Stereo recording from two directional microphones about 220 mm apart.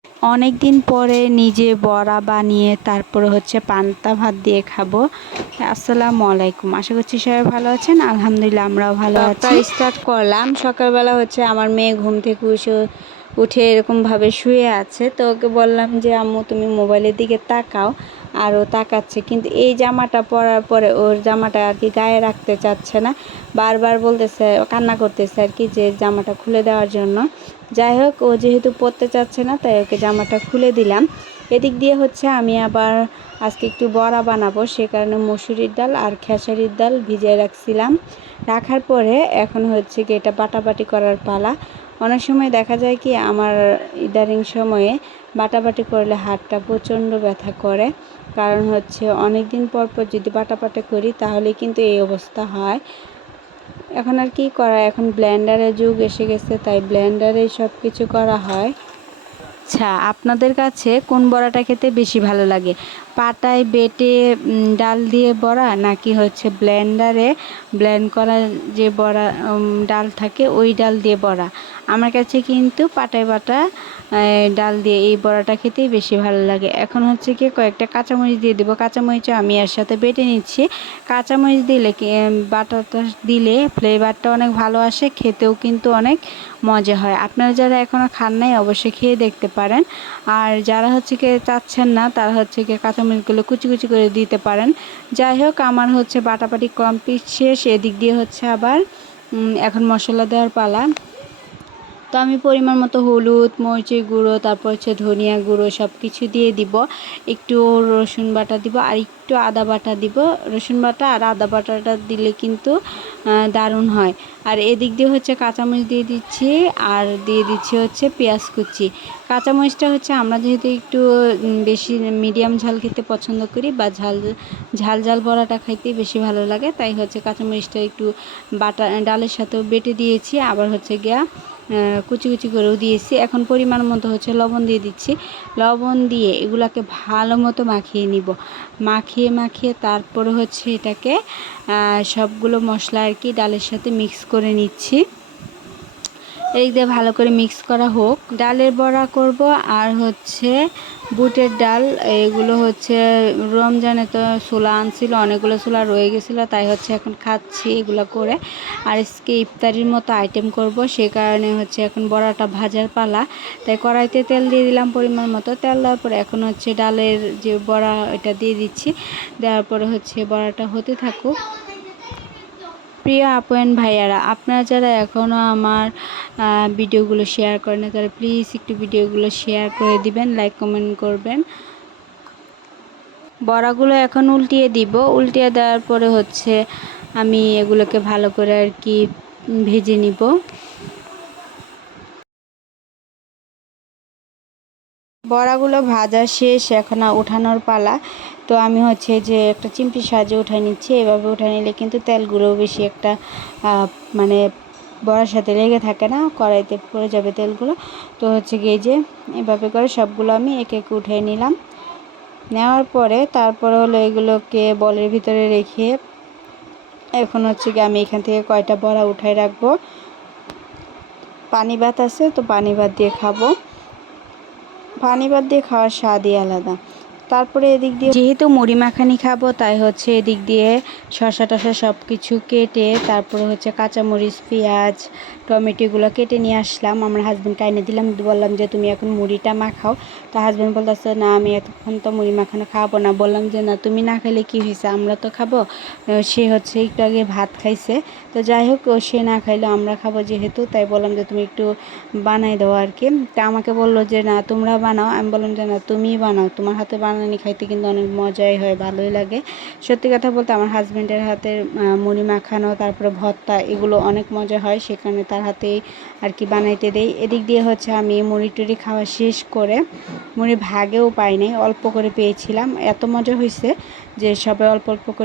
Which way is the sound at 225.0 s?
30° right (ahead or behind).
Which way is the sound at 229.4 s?
35° right (ahead or behind).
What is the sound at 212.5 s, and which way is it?
Speech, 30° right (ahead or behind).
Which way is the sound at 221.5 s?
35° right (ahead or behind).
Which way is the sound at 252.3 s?
35° right (ahead or behind).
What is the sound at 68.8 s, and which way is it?
Speech, 45° right (ahead or behind).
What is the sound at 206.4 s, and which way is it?
Speech, 30° right (ahead or behind).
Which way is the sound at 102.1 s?
30° right (ahead or behind).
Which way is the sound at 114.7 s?
35° right (ahead or behind).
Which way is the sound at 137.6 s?
35° right (ahead or behind).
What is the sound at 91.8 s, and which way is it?
Speech, 45° right (ahead or behind).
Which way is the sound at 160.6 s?
40° right (ahead or behind).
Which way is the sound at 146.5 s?
40° right (ahead or behind).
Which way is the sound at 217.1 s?
30° right (ahead or behind).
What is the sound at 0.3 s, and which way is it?
Speech, 50° right (ahead or behind).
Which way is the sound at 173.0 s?
45° right (ahead or behind).